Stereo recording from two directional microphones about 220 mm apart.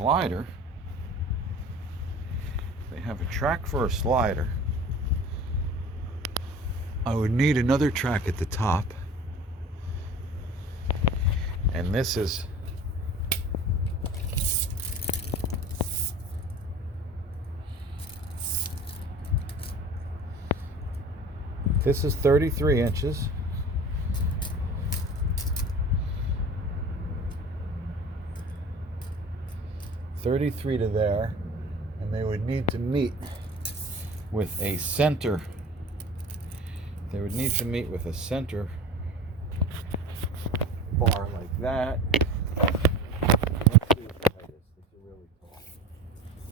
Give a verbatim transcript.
slider. They have a track for a slider. I would need another track at the top. And this is this is thirty-three inches. thirty-three to there, and they would need to meet with a center. They would need to meet with a center bar like that.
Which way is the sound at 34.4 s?
5° right (ahead or behind).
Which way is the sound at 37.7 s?
5° right (ahead or behind).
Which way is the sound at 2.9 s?
Centre (ahead or behind).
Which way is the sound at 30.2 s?
25° right (ahead or behind).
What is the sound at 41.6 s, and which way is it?
Speech, 5° left (ahead or behind).